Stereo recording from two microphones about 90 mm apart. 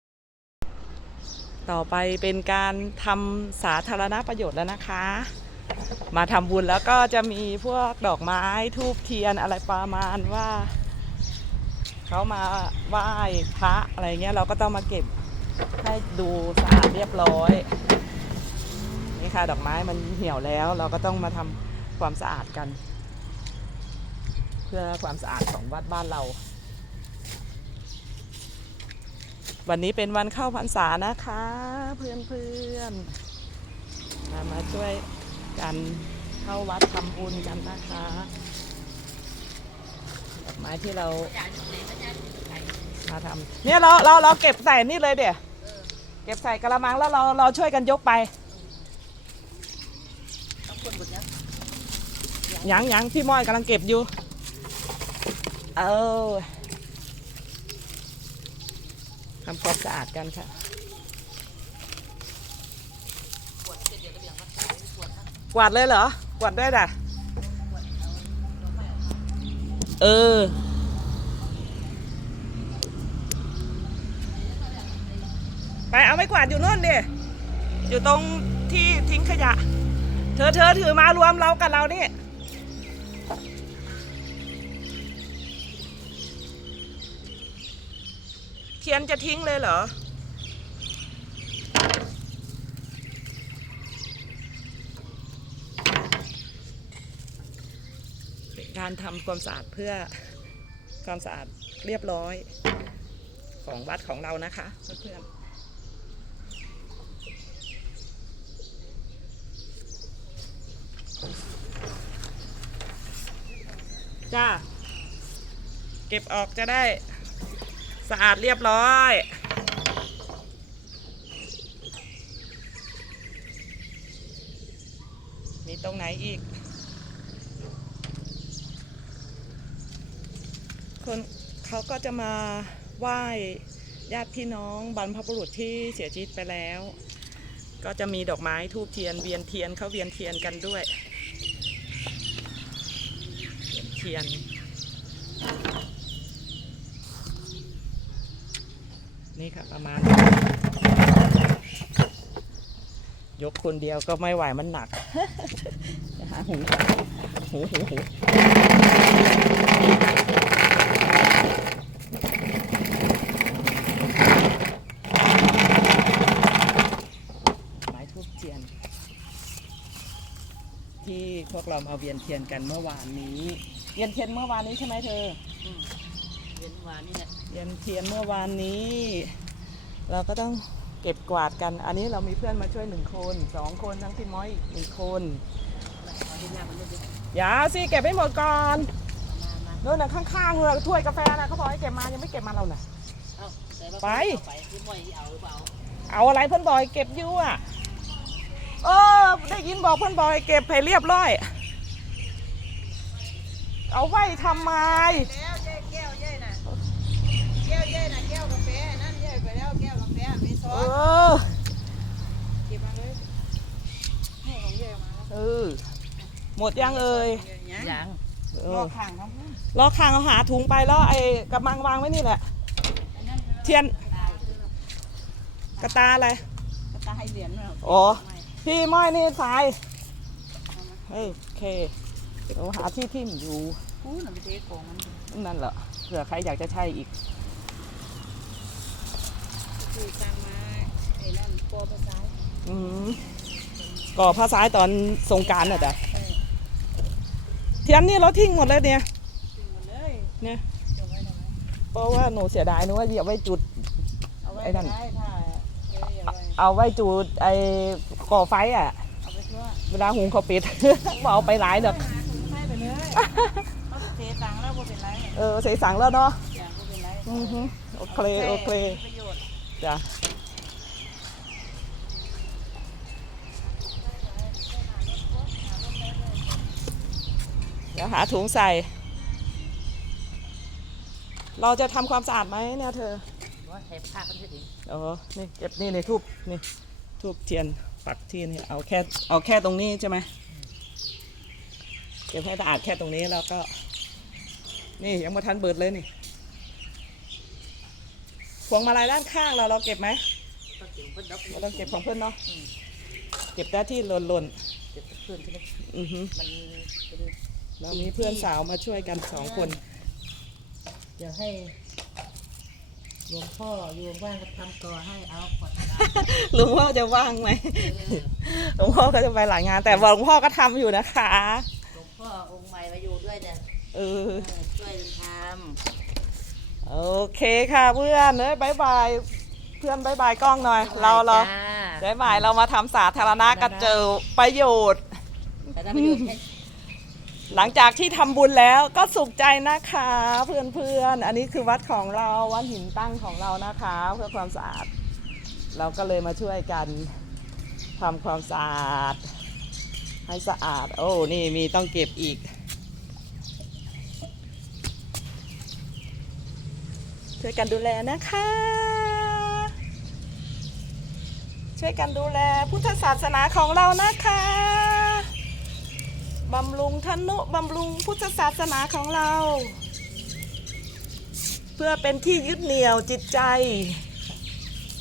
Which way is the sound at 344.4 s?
25° left (ahead or behind).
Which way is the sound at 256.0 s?
5° left (ahead or behind).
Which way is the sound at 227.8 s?
50° left (ahead or behind).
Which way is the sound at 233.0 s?
25° left (ahead or behind).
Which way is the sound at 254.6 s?
40° left (ahead or behind).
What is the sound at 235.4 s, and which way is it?
Speech, 5° left (ahead or behind).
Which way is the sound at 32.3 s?
5° right (ahead or behind).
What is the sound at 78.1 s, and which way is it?
Speech, 5° left (ahead or behind).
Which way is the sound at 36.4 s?
20° right (ahead or behind).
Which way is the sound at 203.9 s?
30° left (ahead or behind).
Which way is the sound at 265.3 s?
35° left (ahead or behind).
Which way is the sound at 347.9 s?
45° left (ahead or behind).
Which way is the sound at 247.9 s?
90° left.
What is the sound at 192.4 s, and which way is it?
Speech, 25° left (ahead or behind).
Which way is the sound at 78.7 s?
10° right (ahead or behind).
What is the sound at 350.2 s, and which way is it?
Speech, 40° left (ahead or behind).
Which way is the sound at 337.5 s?
10° left (ahead or behind).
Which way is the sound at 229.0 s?
40° left (ahead or behind).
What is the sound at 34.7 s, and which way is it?
Speech, 5° right (ahead or behind).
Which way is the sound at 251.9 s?
90° left.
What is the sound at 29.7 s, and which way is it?
Speech, centre (ahead or behind).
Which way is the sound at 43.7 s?
55° left (ahead or behind).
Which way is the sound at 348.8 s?
40° left (ahead or behind).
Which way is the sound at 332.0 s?
5° left (ahead or behind).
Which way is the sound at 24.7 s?
40° right (ahead or behind).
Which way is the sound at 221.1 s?
90° left.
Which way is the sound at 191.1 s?
30° left (ahead or behind).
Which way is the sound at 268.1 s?
50° left (ahead or behind).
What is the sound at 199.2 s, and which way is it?
Speech, 10° left (ahead or behind).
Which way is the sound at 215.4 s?
45° left (ahead or behind).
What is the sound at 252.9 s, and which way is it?
Speech, 40° left (ahead or behind).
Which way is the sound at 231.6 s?
90° left.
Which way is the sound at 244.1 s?
85° left.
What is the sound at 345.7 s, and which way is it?
Speech, 60° left (ahead or behind).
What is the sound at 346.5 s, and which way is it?
Speech, 50° left (ahead or behind).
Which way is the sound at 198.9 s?
25° left (ahead or behind).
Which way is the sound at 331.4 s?
25° right (ahead or behind).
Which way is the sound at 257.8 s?
20° left (ahead or behind).